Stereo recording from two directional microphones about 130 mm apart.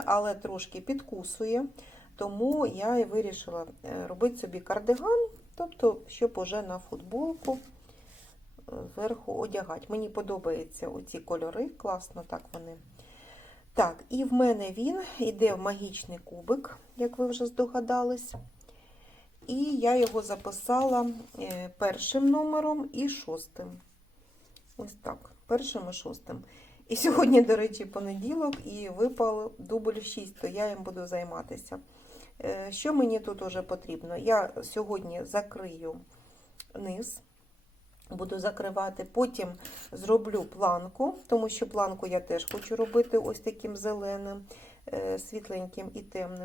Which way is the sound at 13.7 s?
15° left (ahead or behind).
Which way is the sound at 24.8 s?
15° left (ahead or behind).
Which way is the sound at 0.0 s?
15° left (ahead or behind).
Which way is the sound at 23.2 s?
15° left (ahead or behind).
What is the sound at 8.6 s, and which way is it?
Speech, 15° left (ahead or behind).